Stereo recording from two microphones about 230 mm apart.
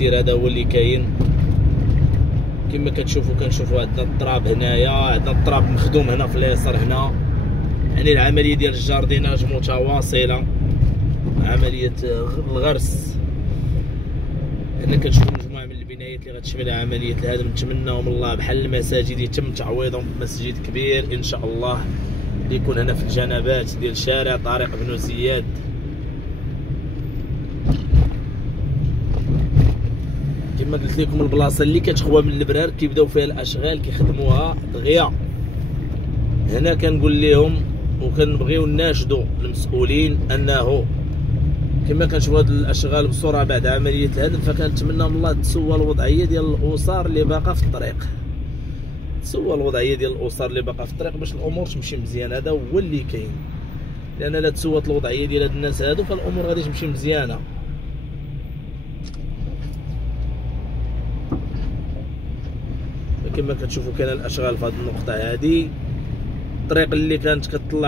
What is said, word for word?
هذا هو اللي كاين كما كتشوفوا. كنشوفوا عندنا التراب هنايا، عندنا التراب مخدوم هنا في اليسار هنا، يعني العمليه ديال الجارديناج متواصله، عمليه الغرس. هنا كتشوفوا مجموعه من البنايات اللي غتشمل عمليه الهدم. نتمناو من الله بحال المساجد يتم تعويضهم بمسجد كبير ان شاء الله اللي يكون هنا في الجنبات ديال شارع طارق بن زياد. كما قلت لكم البلاصه اللي كتخوى من البرار كيبداو فيها الاشغال كيخدموها دغيا. هنا كنقول لهم وكنبغيو ناشدوا المسؤولين انه كما كنشوفوا هاد الاشغال بسرعه بعد عمليه الهدم، فكنتمنى من الله تسوى الوضعيه ديال الاسر اللي باقا في الطريق، تسوى الوضعيه ديال الاسر اللي باقا في الطريق باش الامور تمشي مزيان. هذا هو اللي كاين، لان لا تسوات الوضعيه ديال هاد الناس هادو فالامور غادي تمشي مزيانه. كما كتشوفوا كاين الاشغال في هذه النقطه هذه. الطريق اللي كانت كتطلع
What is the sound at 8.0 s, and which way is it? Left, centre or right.
Speech, left.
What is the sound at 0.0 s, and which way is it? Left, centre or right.
Speech, left.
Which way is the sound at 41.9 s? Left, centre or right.
Centre.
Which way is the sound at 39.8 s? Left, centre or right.
Centre.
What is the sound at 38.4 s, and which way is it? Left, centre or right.
Speech, right.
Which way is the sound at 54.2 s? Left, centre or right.
Centre.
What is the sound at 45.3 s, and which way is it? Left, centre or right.
Speech, centre.